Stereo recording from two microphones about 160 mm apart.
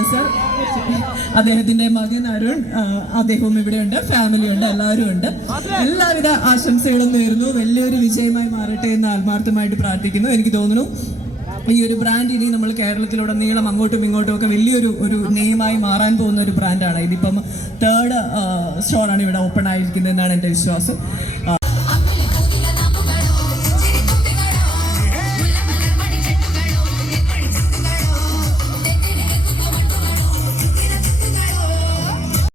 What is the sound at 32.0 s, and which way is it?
Music, 45° left (ahead or behind).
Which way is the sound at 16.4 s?
45° left (ahead or behind).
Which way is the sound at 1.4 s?
40° left (ahead or behind).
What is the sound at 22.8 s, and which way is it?
Music, 30° left (ahead or behind).